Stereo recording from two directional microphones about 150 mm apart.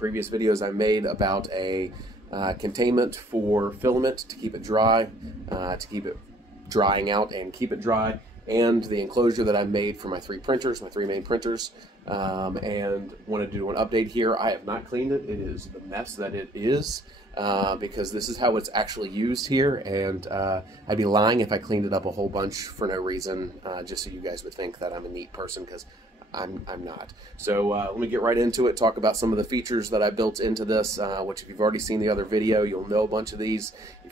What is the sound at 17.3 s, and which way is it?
Speech, 30° right (ahead or behind).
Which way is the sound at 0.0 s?
15° right (ahead or behind).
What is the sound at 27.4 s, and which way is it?
Speech, 15° right (ahead or behind).